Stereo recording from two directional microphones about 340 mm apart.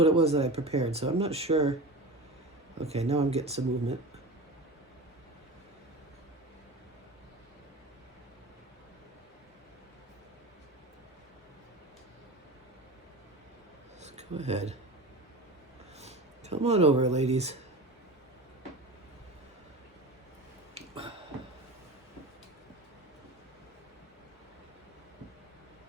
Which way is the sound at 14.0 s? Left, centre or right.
Centre.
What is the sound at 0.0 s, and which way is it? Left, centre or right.
Speech, centre.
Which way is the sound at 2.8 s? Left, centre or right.
Centre.